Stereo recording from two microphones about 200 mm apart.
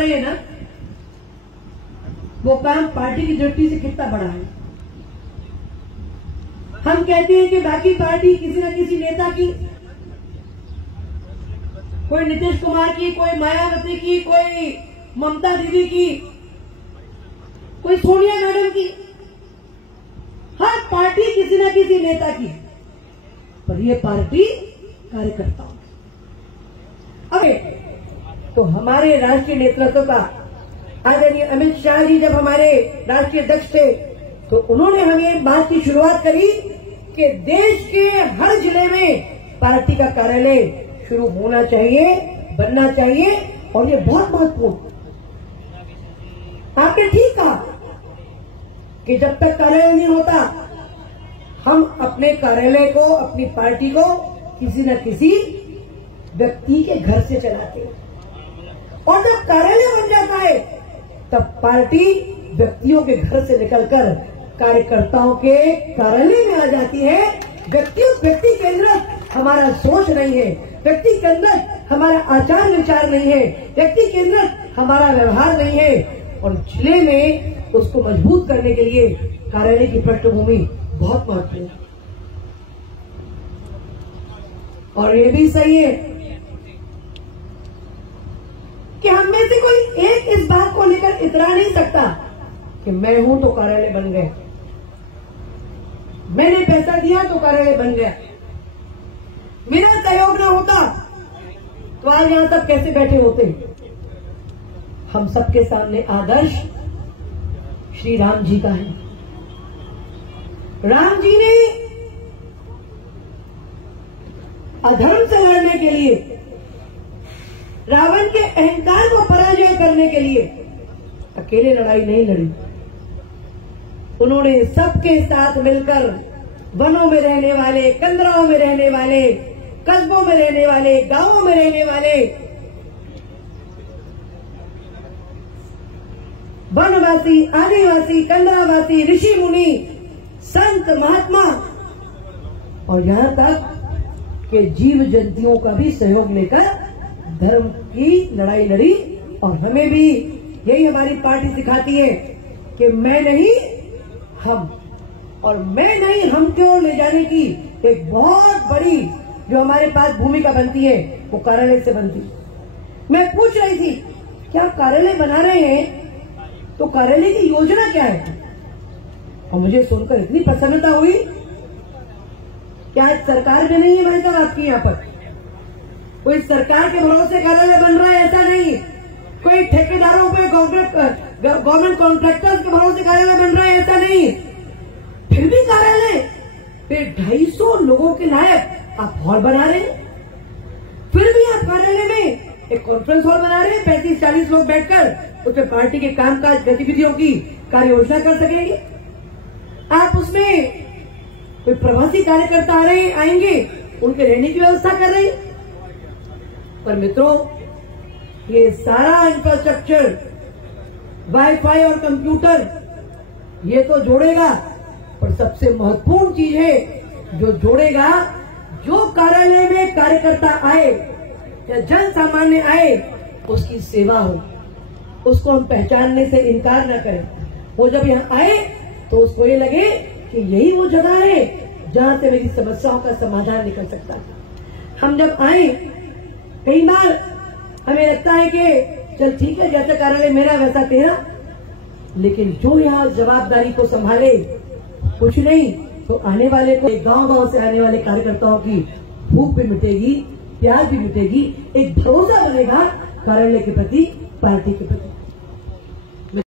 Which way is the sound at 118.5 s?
40° left (ahead or behind).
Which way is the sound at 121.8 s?
40° left (ahead or behind).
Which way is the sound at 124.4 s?
35° left (ahead or behind).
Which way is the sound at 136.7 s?
45° left (ahead or behind).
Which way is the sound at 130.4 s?
45° left (ahead or behind).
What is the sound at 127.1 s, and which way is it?
Music, 40° left (ahead or behind).